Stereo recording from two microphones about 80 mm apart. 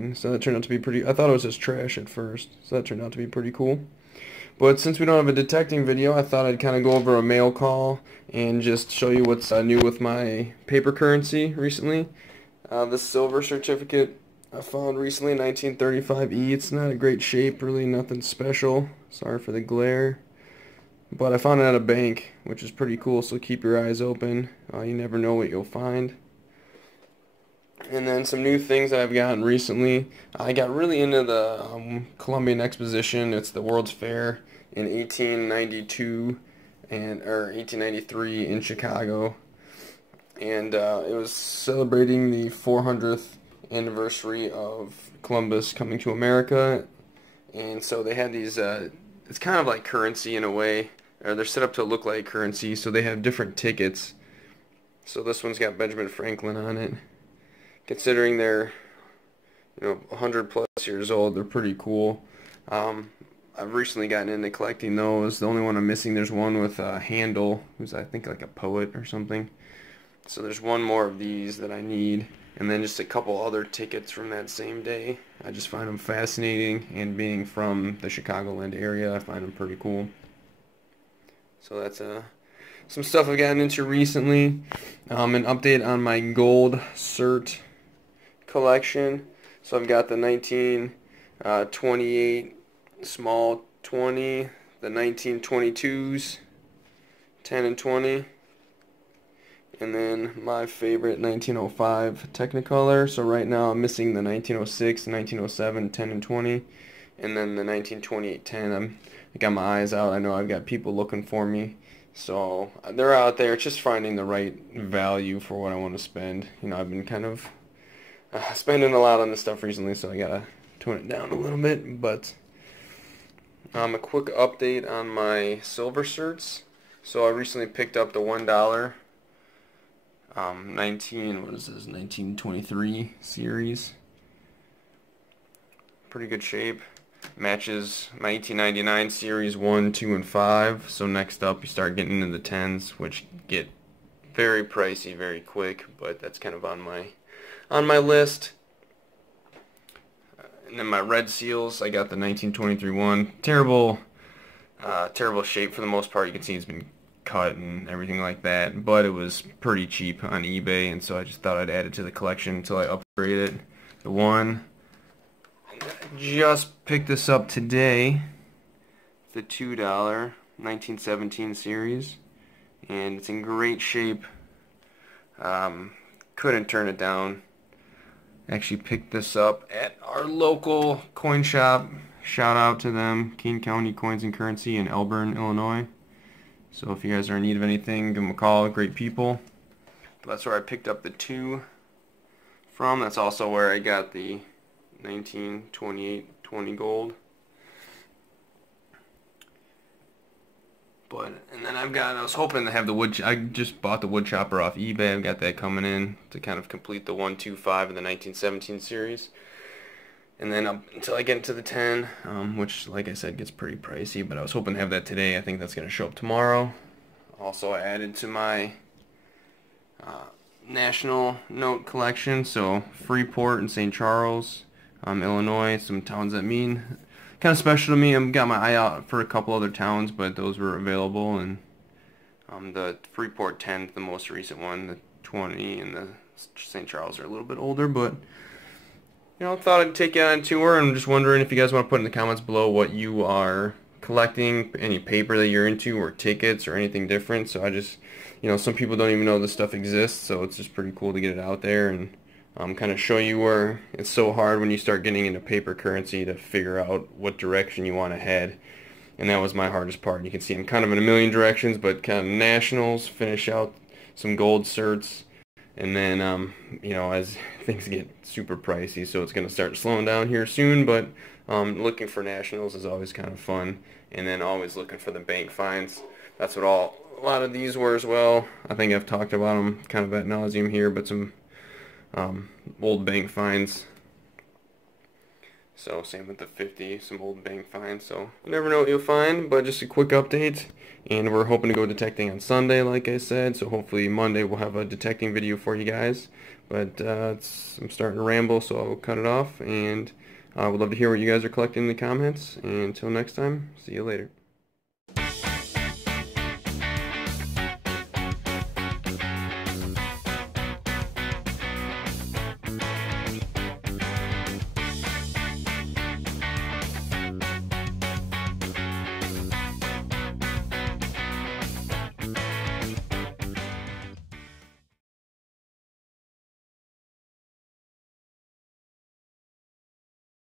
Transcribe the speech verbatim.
So that turned out to be pretty, I thought it was just trash at first, so that turned out to be pretty cool. But since we don't have a detecting video, I thought I'd kind of go over a mail call and just show you what's uh, new with my paper currency recently. Uh, the silver certificate I found recently, nineteen thirty-five E. It's not a great shape, really nothing special. Sorry for the glare. But I found it at a bank, which is pretty cool, so keep your eyes open. Uh, you never know what you'll find. And then some new things that I've gotten recently. I got really into the um, Columbian Exposition. It's the World's Fair in eighteen ninety-two and or eighteen ninety-three in Chicago, and uh, it was celebrating the four hundredth anniversary of Columbus coming to America. And so they had these. Uh, it's kind of like currency in a way, or they're set up to look like currency. So they have different tickets. So this one's got Benjamin Franklin on it. Considering they're, you know, one hundred plus years old, they're pretty cool. Um, I've recently gotten into collecting those. The only one I'm missing, there's one with uh, Handel, who's I think like a poet or something. So there's one more of these that I need, and then just a couple other tickets from that same day. I just find them fascinating, and being from the Chicagoland area, I find them pretty cool. So that's a. Some stuff I've gotten into recently. Um, an update on my gold cert collection. So I've got the nineteen twenty-eight small twenty, the nineteen twenty-twos, ten and twenty, and then my favorite nineteen oh five Technicolor. So right now I'm missing the nineteen oh six, nineteen oh seven, ten and twenty, and then the nineteen twenty-eight ten. I'm, I got my eyes out. I know I've got people looking for me. So they're out there. It's just finding the right value for what I want to spend. You know, I've been kind of uh, spending a lot on this stuff recently, so I gotta tone it down a little bit. But um, a quick update on my silver certs. So I recently picked up the one dollar um, nineteen. What is this? nineteen twenty-three series. Pretty good shape. Matches my eighteen ninety-nine series one, two, and five. So next up you start getting into the tens, which get very pricey very quick, but that's kind of on my on my list. Uh, and then my red seals, I got the nineteen twenty-three one. Terrible uh, terrible shape for the most part. You can see it's been cut and everything like that, but it was pretty cheap on eBay, and so I just thought I'd add it to the collection until I upgrade it. The one, I just picked this up today. the two dollar nineteen seventeen series, and it's in great shape. Um, couldn't turn it down. Actually picked this up at our local coin shop. Shout out to them, King County Coins and Currency in Elburn, Illinois. So if you guys are in need of anything, give them a call. Great people. But that's where I picked up the two from. That's also where I got the nineteen twenty-eight twenty gold. But and then I've got, I was hoping to have the wood, I just bought the wood chopper off eBay. I've got that coming in to kind of complete the one two five of the nineteen seventeen series. And then up until I get into the ten, um, which like I said gets pretty pricey, but I was hoping to have that today. I think that's going to show up tomorrow. Also I added to my uh, national note collection, so Freeport and Saint Charles, um, Illinois, some towns that mean kind of special to me. I've got my eye out for a couple other towns, but those were available, and um, the Freeport ten, the most recent one, the twenty, and the Saint Charles are a little bit older, but you know, thought I'd take you on a tour. I'm just wondering if you guys want to put in the comments below what you are collecting, any paper that you're into, or tickets, or anything different. So I just, you know, some people don't even know this stuff exists, so it's just pretty cool to get it out there and um, kind of show you where it's so hard when you start getting into paper currency to figure out what direction you want to head. And that was my hardest part. You can see I'm kind of in a million directions, but kind of nationals, finish out some gold certs. And then, um, you know, as things get super pricey, so it's going to start slowing down here soon, but um, looking for nationals is always kind of fun. And then always looking for the bank finds. That's what all a lot of these were as well. I think I've talked about them kind of ad nauseum here, but some um, old bank finds. So same with the fifty, some old bank finds. So you never know what you'll find, but just a quick update. And we're hoping to go detecting on Sunday, like I said. So hopefully Monday we'll have a detecting video for you guys. But uh, it's, I'm starting to ramble, so I'll cut it off. And I uh, would love to hear what you guys are collecting in the comments. And until next time, see you later.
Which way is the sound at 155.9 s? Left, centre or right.
Centre.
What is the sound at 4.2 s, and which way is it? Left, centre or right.
Speech, centre.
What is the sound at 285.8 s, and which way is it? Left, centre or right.
Speech, centre.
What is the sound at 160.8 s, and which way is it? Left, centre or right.
Speech, left.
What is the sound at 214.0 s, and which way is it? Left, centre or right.
Speech, centre.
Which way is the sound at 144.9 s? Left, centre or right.
Centre.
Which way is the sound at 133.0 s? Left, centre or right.
Left.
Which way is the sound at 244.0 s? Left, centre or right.
Left.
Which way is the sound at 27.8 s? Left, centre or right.
Left.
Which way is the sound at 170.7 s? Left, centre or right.
Left.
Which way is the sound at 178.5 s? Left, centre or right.
Centre.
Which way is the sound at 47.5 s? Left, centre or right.
Left.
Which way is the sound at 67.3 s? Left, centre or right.
Left.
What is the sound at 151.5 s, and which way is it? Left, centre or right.
Speech, left.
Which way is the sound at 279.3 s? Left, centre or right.
Centre.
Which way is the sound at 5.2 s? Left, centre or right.
Left.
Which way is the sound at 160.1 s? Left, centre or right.
Centre.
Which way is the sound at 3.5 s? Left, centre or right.
Centre.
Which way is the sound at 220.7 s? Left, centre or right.
Left.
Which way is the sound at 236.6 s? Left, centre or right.
Left.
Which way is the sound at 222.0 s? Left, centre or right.
Centre.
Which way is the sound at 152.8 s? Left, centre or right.
Centre.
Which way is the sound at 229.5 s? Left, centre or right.
Centre.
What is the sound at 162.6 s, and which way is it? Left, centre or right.
Speech, left.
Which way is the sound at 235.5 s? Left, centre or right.
Left.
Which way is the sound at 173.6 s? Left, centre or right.
Centre.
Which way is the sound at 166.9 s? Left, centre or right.
Centre.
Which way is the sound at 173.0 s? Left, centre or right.
Left.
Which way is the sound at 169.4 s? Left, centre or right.
Left.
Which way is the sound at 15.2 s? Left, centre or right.
Left.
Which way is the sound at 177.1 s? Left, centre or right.
Centre.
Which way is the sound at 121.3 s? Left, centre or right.
Centre.